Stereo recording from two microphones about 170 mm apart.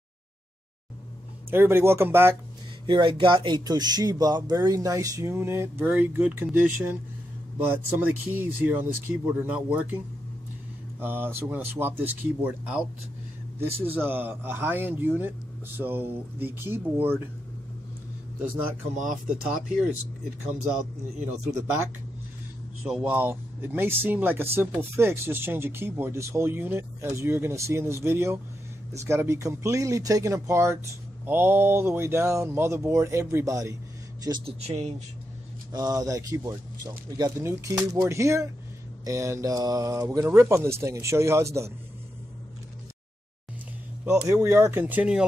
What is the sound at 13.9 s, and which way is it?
Speech, 10° right (ahead or behind).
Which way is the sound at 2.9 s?
25° right (ahead or behind).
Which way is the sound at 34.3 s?
35° right (ahead or behind).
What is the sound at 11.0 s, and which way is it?
Speech, 10° right (ahead or behind).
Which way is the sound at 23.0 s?
10° right (ahead or behind).